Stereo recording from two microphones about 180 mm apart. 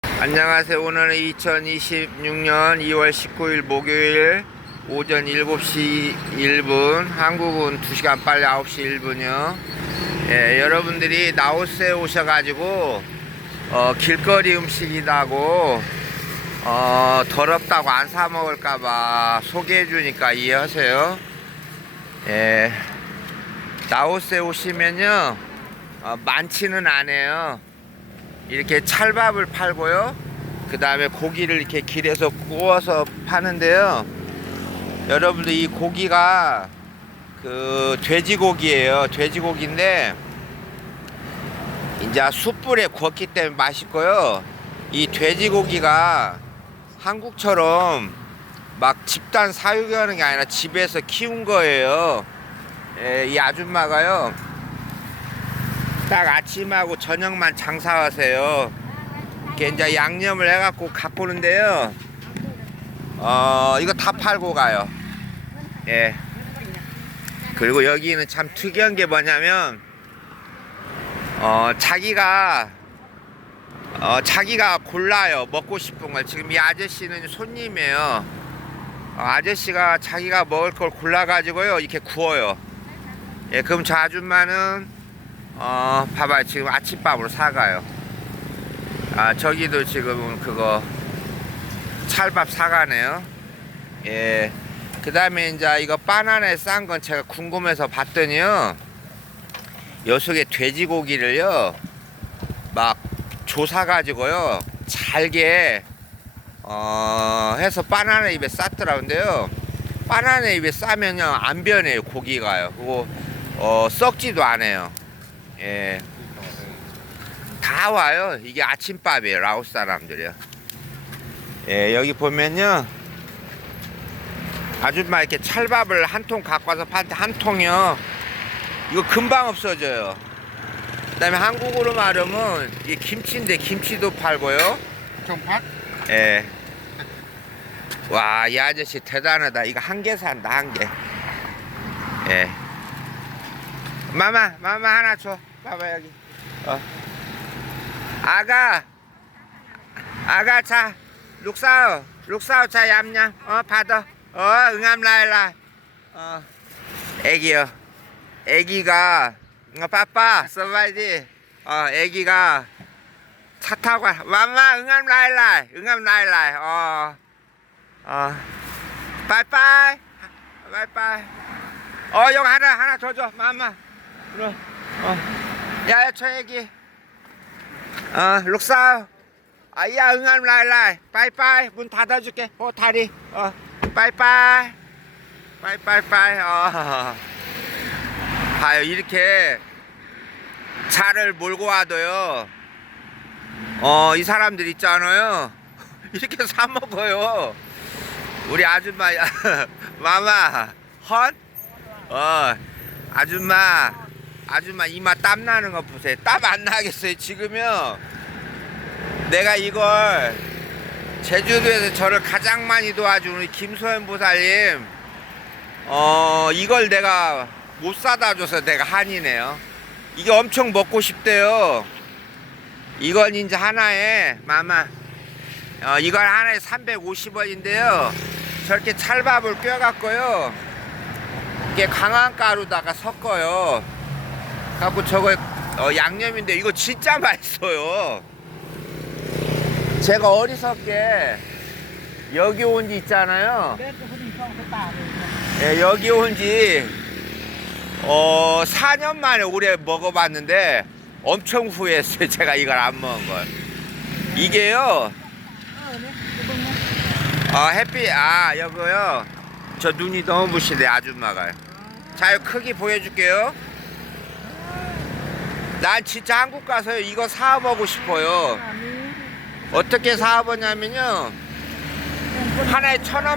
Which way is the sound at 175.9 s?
30° right (ahead or behind).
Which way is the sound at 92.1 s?
5° left (ahead or behind).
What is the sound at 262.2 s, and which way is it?
Speech, centre (ahead or behind).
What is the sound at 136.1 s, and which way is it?
Speech, 10° right (ahead or behind).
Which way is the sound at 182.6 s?
50° right (ahead or behind).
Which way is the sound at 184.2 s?
5° right (ahead or behind).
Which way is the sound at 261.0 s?
15° left (ahead or behind).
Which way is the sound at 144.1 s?
15° right (ahead or behind).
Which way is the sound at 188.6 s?
5° right (ahead or behind).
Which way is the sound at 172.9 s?
30° right (ahead or behind).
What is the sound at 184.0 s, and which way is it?
Speech, 20° right (ahead or behind).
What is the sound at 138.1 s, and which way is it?
Speech, centre (ahead or behind).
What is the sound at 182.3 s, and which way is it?
Speech, 40° right (ahead or behind).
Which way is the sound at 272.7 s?
Centre (ahead or behind).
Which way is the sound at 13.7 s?
10° right (ahead or behind).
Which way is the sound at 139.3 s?
15° right (ahead or behind).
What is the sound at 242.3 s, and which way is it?
Speech, 20° left (ahead or behind).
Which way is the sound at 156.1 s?
90° left.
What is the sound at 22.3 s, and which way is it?
Speech, centre (ahead or behind).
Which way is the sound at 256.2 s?
85° right.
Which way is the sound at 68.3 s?
15° left (ahead or behind).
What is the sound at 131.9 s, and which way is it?
Speech, 10° left (ahead or behind).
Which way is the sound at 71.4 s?
5° right (ahead or behind).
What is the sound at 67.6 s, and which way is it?
Speech, 10° left (ahead or behind).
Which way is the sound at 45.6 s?
Centre (ahead or behind).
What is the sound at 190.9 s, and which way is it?
Speech, 10° right (ahead or behind).